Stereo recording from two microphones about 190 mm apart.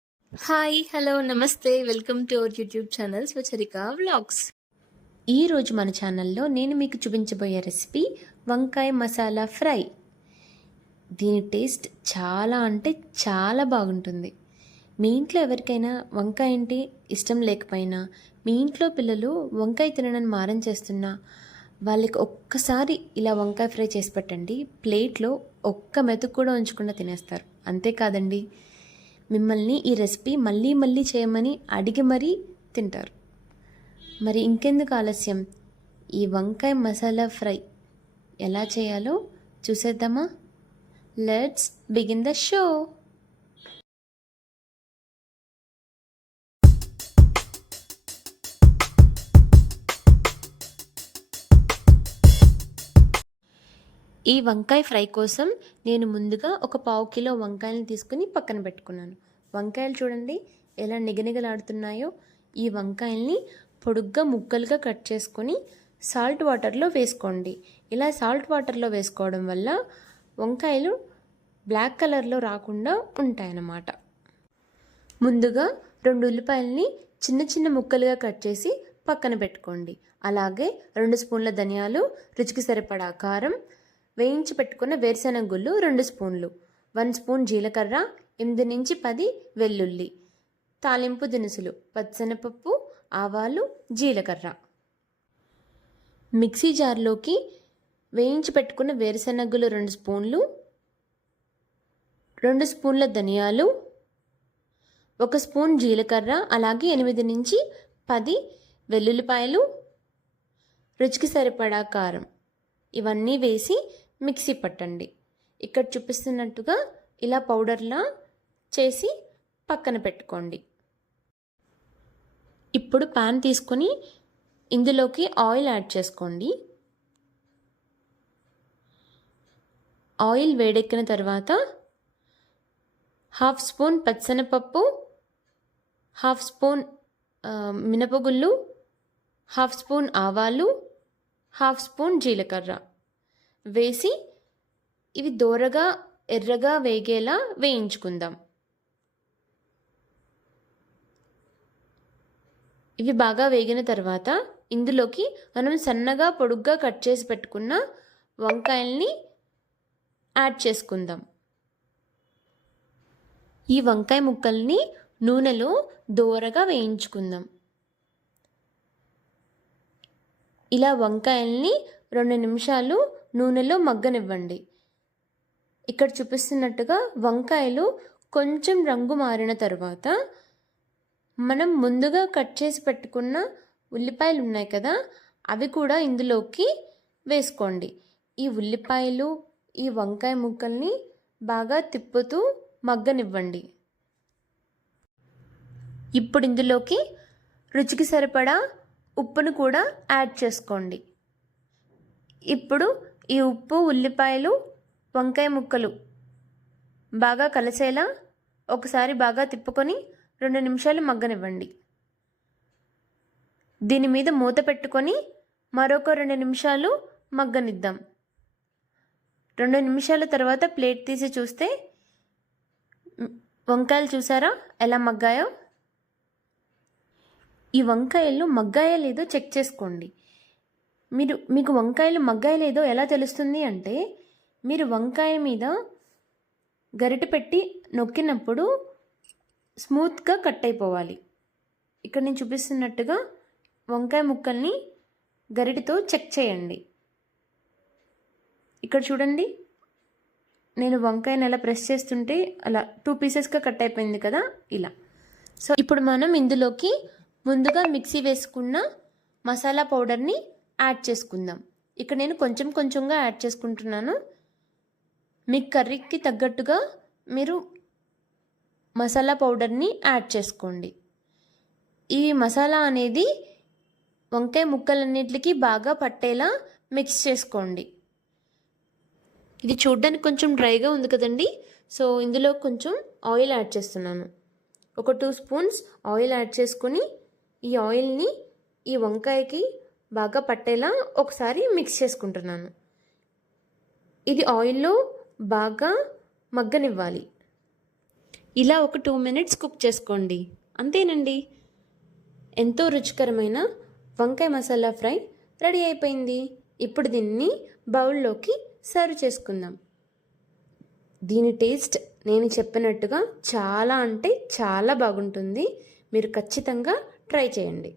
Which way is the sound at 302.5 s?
30° right (ahead or behind).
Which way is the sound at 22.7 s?
20° right (ahead or behind).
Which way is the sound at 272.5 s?
20° right (ahead or behind).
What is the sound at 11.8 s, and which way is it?
A woman's voice, 20° right (ahead or behind).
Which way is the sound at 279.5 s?
45° right (ahead or behind).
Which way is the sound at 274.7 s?
20° right (ahead or behind).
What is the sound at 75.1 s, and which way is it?
A woman's voice, 10° right (ahead or behind).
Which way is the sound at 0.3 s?
Centre (ahead or behind).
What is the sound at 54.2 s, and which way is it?
A woman's voice, 55° right (ahead or behind).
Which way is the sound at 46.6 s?
Centre (ahead or behind).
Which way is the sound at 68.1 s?
20° right (ahead or behind).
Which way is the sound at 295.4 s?
10° right (ahead or behind).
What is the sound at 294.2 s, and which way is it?
Speech, 10° right (ahead or behind).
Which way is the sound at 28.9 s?
25° right (ahead or behind).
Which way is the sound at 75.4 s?
20° right (ahead or behind).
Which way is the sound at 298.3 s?
40° right (ahead or behind).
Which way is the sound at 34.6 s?
20° right (ahead or behind).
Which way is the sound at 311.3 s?
15° right (ahead or behind).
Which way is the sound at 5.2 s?
20° right (ahead or behind).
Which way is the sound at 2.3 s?
Centre (ahead or behind).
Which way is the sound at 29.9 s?
25° right (ahead or behind).